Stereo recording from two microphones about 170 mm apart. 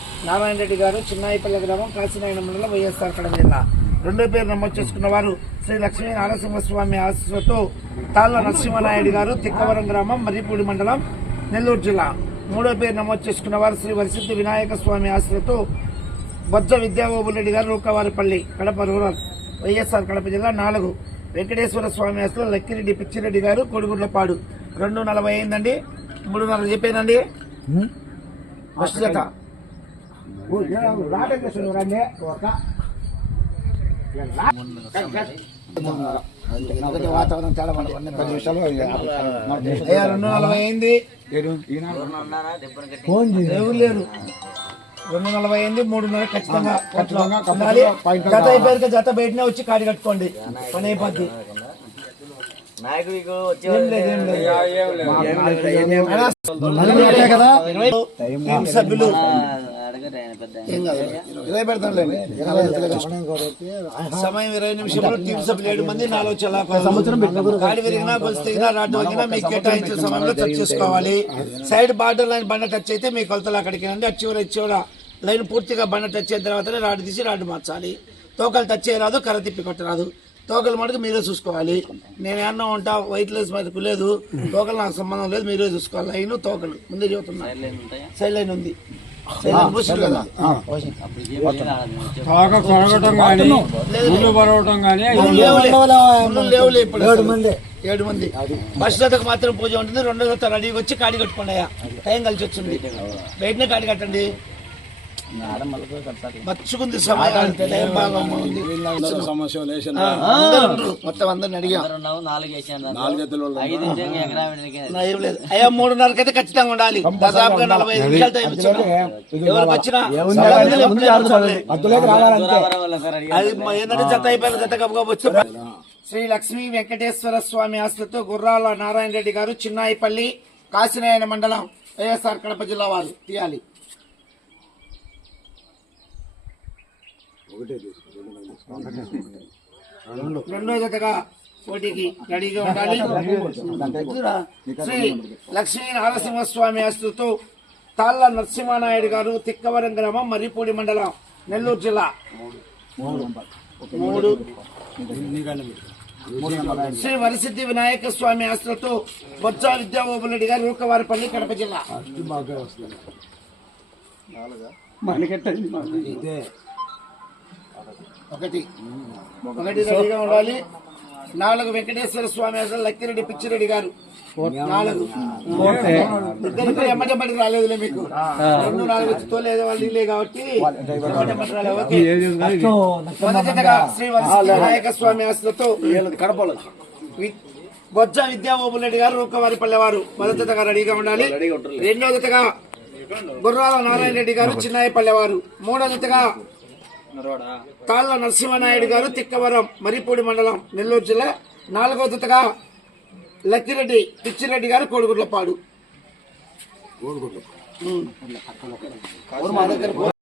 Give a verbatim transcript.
నారాయణ రెడ్డి గారు, చిన్నాయిపల్లి గ్రామం, కాశీనారాయణ మండలం, వైఎస్ఆర్ కడప జిల్లా. రెండో పేరు నమోదు చేసుకున్న వారు శ్రీ లక్ష్మీ నారసింహస్వామి ఆశీస్సులతో తాళ్ళ నరసింహనాయుడు గారు, తిక్కవరం గ్రామం, మర్రిపూడి మండలం, నెల్లూరు జిల్లా. మూడో పేరు నమోదు చేసుకున్న వారు శ్రీ వరిసిద్ధి వినాయక స్వామి ఆశీస్సులతో బొజ్జ విద్యాగోపురెడ్డి గారు, రూకవారిపల్లి, కడప రూరల్, వైఎస్ఆర్ కడప జిల్లా. నాలుగు వెంకటేశ్వర స్వామి ఆశీస్సులో లక్కిరెడ్డి పిచ్చిరెడ్డి గారు, కొడుగుడ్లపాడు. రెండు నలభై అయిందండి, మూడున్నర చెప్పేనండి. ఫస్ట్ జత వాతావరణం చాలా పది నిమిషాలు రెండు నలభై అయింది. ఎవరు లేరు. రెండు నలభై అయింది, మూడున్నర ఖచ్చితంగా జత అయిపోయాక జత బయటనే వచ్చి కాడి కట్టుకోండి, పని అయిపోద్ది. సభ్యులు సమయం ఇరవై నిమిషాలు. టీం సభ్యులు ఏడు మంది, నాలుగు చల్లా కాడి విరిగినా గొలుసు తెగినా రాడ్డు వగినా మీకు కేటాయించిన సమయంలో టచ్ చేసుకోవాలి. సైడ్ బార్డర్ లైన్ బండ టచ్ అయితే మీ కొలతలు అక్కడికి రండి. అటు చివర చివర లైన్ పూర్తిగా బండ టచ్ అయిన తర్వాతనే రాడ్డు తీసి రాడ్డు మార్చాలి. తోకలు టచ్ చేయరాదు, కర్ర తిప్పి కొట్టరాదు. తోకలు మటుకు మీరే చూసుకోవాలి. నేను ఏమన్నా ఉంటా వైట్ లెస్ మటుకు లేదు, తోకలు నాకు సంబంధం లేదు, మీరే చూసుకోవాలి. లైన్ తోకలు ముందే చెబుతున్నా. సైడ్ లైన్ ఉంది, ఏడు మంది. ఫస్ట్ జతకు మాత్రం పూజ ఉంటుంది. రెండో జత రెడీకి వచ్చి కాడి కట్టుకోండి. టైం కలిసి వచ్చింది, బయటనే కాడి కట్టండి. మచ్చుకుంది సమయం, టైం బాగా ఉంది. మొత్తం అందరిని అడిగాం. అయ్యా మూడున్నరకైతే ఖచ్చితంగా ఉండాలి. దాదాపుగా నలభై ఐదు నిమిషాలు టైం ఇచ్చాను. ఎవరికి వచ్చినా అది ఏంటంటే జత అయిపోయిన జత కప్పుగా వచ్చి శ్రీ లక్ష్మీ వెంకటేశ్వర స్వామి ఆశలతో గుర్రాల నారాయణ రెడ్డి గారు, చిన్నాయిపల్లి, కాశీనారాయణ మండలం, వైఎస్ఆర్ కడప జిల్లా వారు తీయాలి. రెండో జతగా పోటీకి రెడీగా ఉండాలి. శ్రీ లక్ష్మీ నారసింహస్వామి ఆశలతో తాళ్ళ నరసింహనాయుడు గారు, తిక్కవరం గ్రామం, మర్రిపూడి మండలం, నెల్లూరు జిల్లా. మూడు శ్రీ వరిసిద్ధి వినాయక స్వామి ఆశలతో బొజ్జ విద్యాగోపురెడ్డి గారు, రూకవారిపల్లి, కడప జిల్లా. ఒకటి ఒకటి రెడీగా ఉండాలి. నాలుగు వెంకటేశ్వర స్వామి ఆశలు లక్కిరెడ్డి పిచ్చిరెడ్డి గారు. నాలుగు ఇద్దరు ఎమ్మటెమ్మటి రాలేదులే మీకు. రెండు నాలుగు తోలేదే వాళ్ళు ఇల్లే కాబట్టి శ్రీ వరిసిద్ధి వినాయక స్వామి ఆశలతో కడపలో బొజ్జ విద్యాగోపురెడ్డి గారు, రూకవారిపల్లె వారు మొదటి జతగా రెడీగా ఉండాలి. రెండో జతగా గుర్రాల నారాయణ రెడ్డి గారు, చిన్నాయిపల్లె వారు. మూడో జతగా తాళ్ళ నరసింహనాయుడు గారు, తిక్కవరం, మర్రిపూడి మండలం, నెల్లూరు జిల్లా. నాలుగో జతగా లక్కిరెడ్డి పిచ్చిరెడ్డి గారు, కోడిగుడ్లపాడు.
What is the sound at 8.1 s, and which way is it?
A man's voice, centre (ahead or behind).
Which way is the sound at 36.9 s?
35° left (ahead or behind).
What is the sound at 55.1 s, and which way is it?
A man's voice, 60° left (ahead or behind).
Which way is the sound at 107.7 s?
Centre (ahead or behind).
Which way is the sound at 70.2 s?
25° left (ahead or behind).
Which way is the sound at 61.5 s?
20° left (ahead or behind).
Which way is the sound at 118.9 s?
45° right (ahead or behind).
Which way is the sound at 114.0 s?
40° left (ahead or behind).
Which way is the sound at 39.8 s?
35° left (ahead or behind).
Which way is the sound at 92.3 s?
60° left (ahead or behind).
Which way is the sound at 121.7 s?
35° right (ahead or behind).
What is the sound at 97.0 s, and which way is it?
A man's voice, 25° right (ahead or behind).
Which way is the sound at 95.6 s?
30° right (ahead or behind).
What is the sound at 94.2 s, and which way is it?
Speech, 60° left (ahead or behind).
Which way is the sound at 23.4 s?
5° right (ahead or behind).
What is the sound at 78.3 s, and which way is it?
A man's voice, 20° left (ahead or behind).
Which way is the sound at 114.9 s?
15° left (ahead or behind).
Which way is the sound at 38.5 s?
80° left.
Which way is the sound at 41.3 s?
70° left (ahead or behind).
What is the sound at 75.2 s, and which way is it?
A man's voice, 20° left (ahead or behind).